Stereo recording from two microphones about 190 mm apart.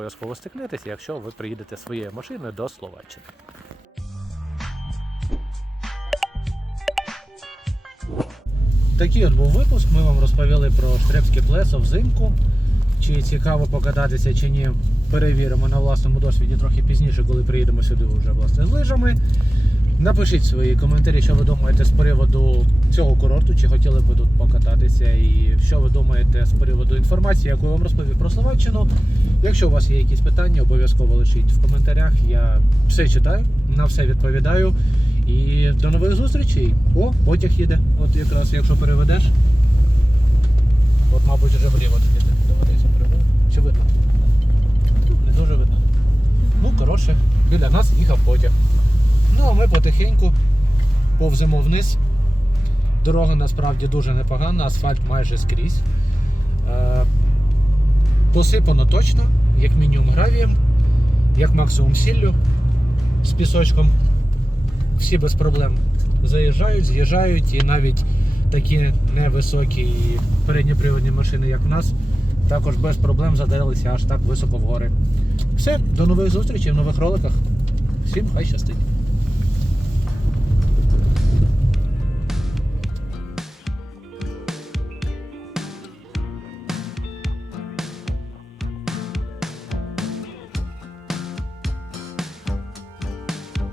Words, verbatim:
Обов'язково стикнетеся, якщо ви приїдете своєю машиною до Словаччини. Такий от був випуск, ми вам розповіли про Штребське плесо взимку. Чи цікаво покататися, чи ні, перевіримо на власному досвіді трохи пізніше, коли приїдемо сюди вже власне з лижами. Напишіть свої коментарі, що ви думаєте з приводу цього курорту, чи хотіли б ви тут покататися, і що ви думаєте з приводу інформації, яку я вам розповів про Словаччину. Якщо у вас є якісь питання, обов'язково лишіть в коментарях, я все читаю, на все відповідаю. І до нових зустрічей. О, потяг їде, от якраз, якщо переведеш. От, мабуть, вже вліво їде. Доведеться переводити. Чи видно? Не дуже видно. Ну, коротше, біля нас їхав потяг. Ну, а ми потихеньку повземо вниз. Дорога насправді дуже непогана, асфальт майже скрізь. Е, посипано точно, як мінімум гравієм, як максимум сіллю з пісочком. Всі без проблем заїжджають, з'їжджають, і навіть такі невисокі передньоприводні машини, як в нас, також без проблем задарилися аж так високо в гори. Все, до нових зустрічей в нових роликах. Всім хай щастить!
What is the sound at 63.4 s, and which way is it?
Speech, 50° left (ahead or behind).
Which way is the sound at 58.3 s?
55° left (ahead or behind).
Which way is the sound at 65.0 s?
45° left (ahead or behind).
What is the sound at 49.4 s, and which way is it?
Speech, 40° left (ahead or behind).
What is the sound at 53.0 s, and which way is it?
Speech, 45° left (ahead or behind).